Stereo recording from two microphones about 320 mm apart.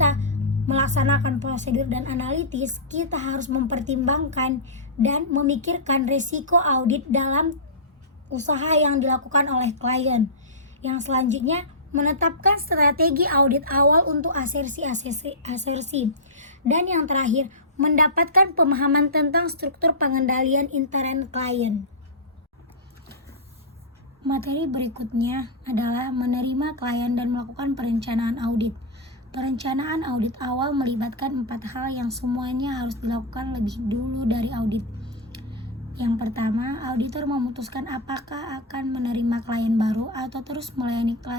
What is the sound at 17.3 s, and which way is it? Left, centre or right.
Speech, right.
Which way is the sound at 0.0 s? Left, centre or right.
Right.